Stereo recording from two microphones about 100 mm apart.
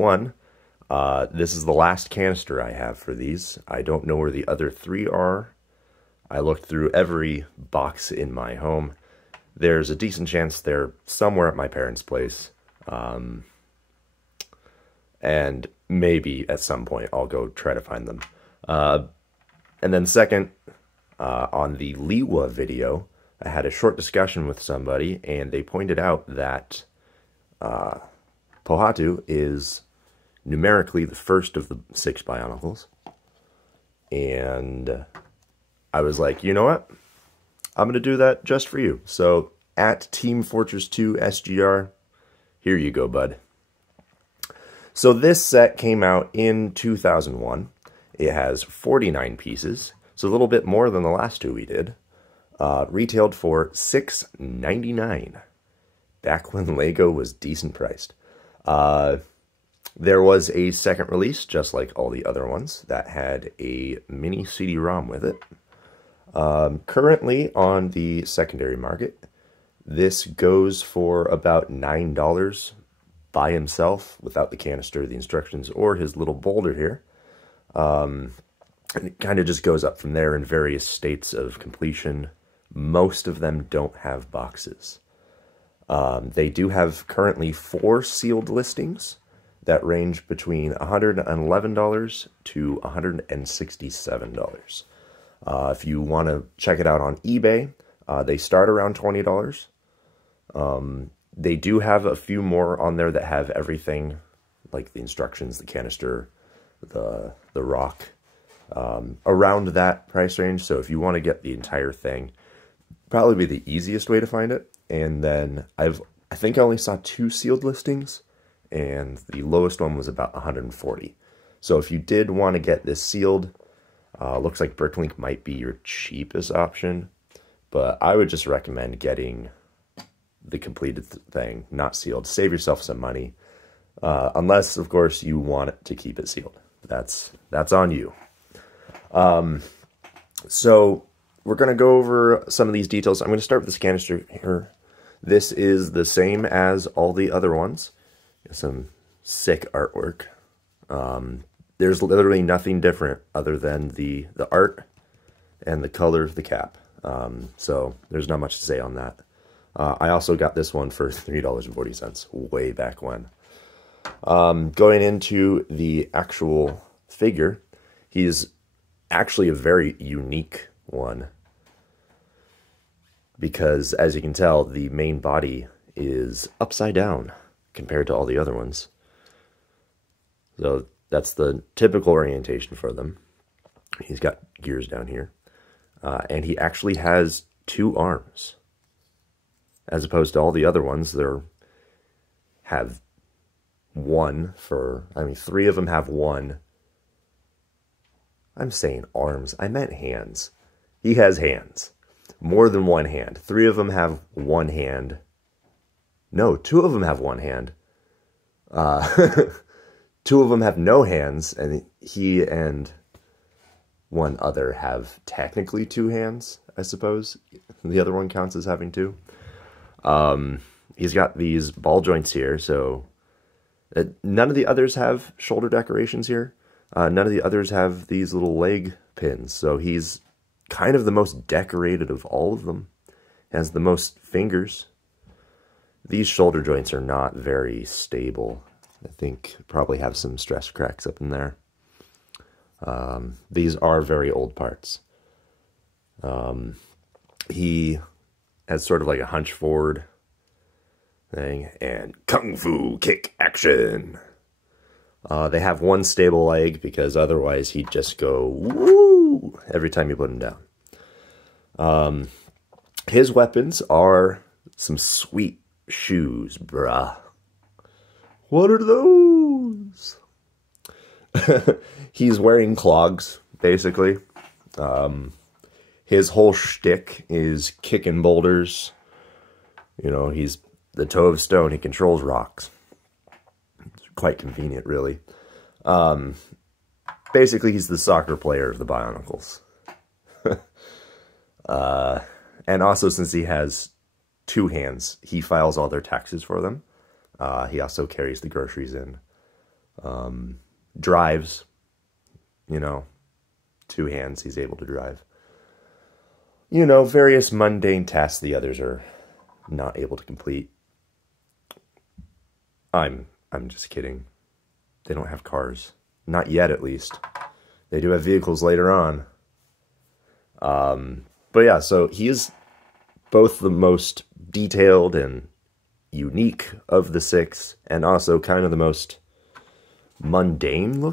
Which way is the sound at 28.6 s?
35° left (ahead or behind).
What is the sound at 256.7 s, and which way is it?
Speech, 55° left (ahead or behind).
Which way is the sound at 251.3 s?
25° left (ahead or behind).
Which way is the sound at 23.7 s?
30° left (ahead or behind).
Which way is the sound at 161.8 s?
45° left (ahead or behind).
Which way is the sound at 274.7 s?
45° left (ahead or behind).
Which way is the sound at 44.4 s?
30° left (ahead or behind).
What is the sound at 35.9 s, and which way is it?
Speech, 15° left (ahead or behind).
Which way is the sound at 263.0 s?
55° left (ahead or behind).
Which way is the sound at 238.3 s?
30° left (ahead or behind).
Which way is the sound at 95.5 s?
30° left (ahead or behind).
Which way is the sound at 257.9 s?
50° left (ahead or behind).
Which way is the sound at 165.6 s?
55° left (ahead or behind).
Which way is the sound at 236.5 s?
25° left (ahead or behind).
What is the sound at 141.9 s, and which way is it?
Speech, 35° left (ahead or behind).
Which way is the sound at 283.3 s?
20° left (ahead or behind).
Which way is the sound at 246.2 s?
50° left (ahead or behind).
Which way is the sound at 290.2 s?
45° left (ahead or behind).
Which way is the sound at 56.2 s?
30° left (ahead or behind).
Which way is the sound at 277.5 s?
55° left (ahead or behind).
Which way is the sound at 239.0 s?
50° left (ahead or behind).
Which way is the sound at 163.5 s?
50° left (ahead or behind).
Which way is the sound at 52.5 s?
40° left (ahead or behind).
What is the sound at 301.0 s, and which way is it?
Speech, 20° left (ahead or behind).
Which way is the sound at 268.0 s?
55° left (ahead or behind).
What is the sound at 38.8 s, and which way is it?
Speech, 25° left (ahead or behind).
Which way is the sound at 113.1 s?
35° left (ahead or behind).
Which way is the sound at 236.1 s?
25° left (ahead or behind).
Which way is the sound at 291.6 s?
25° left (ahead or behind).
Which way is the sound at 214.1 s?
35° left (ahead or behind).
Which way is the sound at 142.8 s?
10° left (ahead or behind).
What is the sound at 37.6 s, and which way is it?
Speech, 25° left (ahead or behind).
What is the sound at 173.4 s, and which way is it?
Speech, 25° left (ahead or behind).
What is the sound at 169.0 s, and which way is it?
Speech, 25° left (ahead or behind).